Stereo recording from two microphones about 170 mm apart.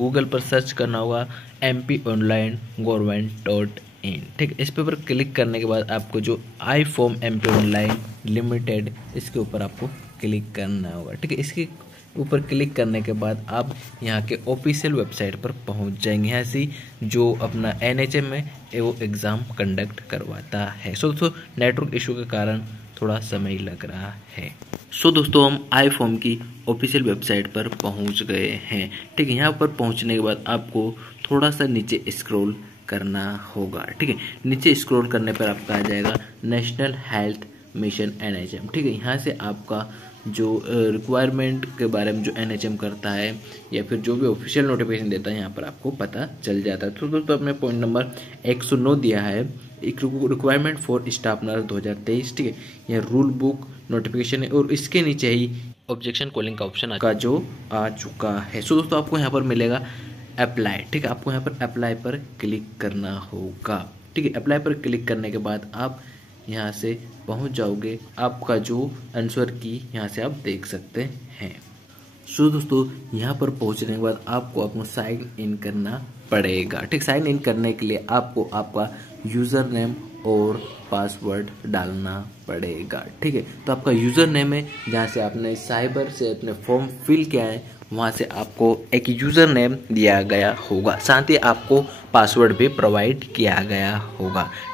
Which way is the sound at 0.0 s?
5° right (ahead or behind).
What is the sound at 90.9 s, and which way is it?
Speech, 20° right (ahead or behind).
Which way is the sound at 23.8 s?
5° right (ahead or behind).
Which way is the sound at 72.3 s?
10° right (ahead or behind).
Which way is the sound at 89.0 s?
20° right (ahead or behind).